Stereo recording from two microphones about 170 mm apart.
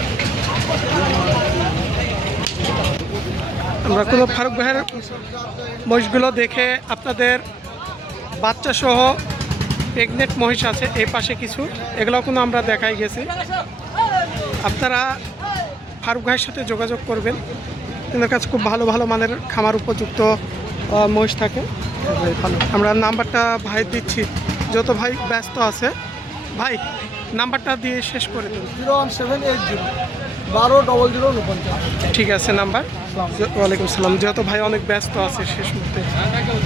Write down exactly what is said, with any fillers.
আমরা কোনো ফারুক ভাইয়ের মহিষগুলো দেখে আপনাদের বাচ্চা সহ প্রেগনেন্ট মহিষ আছে এই পাশে কিছু, এগুলো কোনো আমরা দেখাই গেছি। আপনারা ফারুক ভাইয়ের সাথে যোগাযোগ করবেন, এদের কাছে খুব ভালো ভালো মানের খামার উপযুক্ত মহিষ থাকে। আমরা নাম্বারটা ভাই দিচ্ছি, যত ভাই ব্যস্ত আছে ভাই নাম্বারটা দিয়ে শেষ করে দিন। Zero one seven eight zero বারো ডবল জিরো উনপঞ্চাশ। ঠিক আছে নাম্বার। ওয়ালাইকুম আসসালাম। যেহেতু ভাই অনেক ব্যস্ত আছে শেষ মুহূর্তে।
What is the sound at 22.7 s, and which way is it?
Speech, 15° left (ahead or behind).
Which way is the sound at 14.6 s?
5° left (ahead or behind).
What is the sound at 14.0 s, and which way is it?
Vehicle, 25° left (ahead or behind).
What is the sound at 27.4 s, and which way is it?
Speech, 5° left (ahead or behind).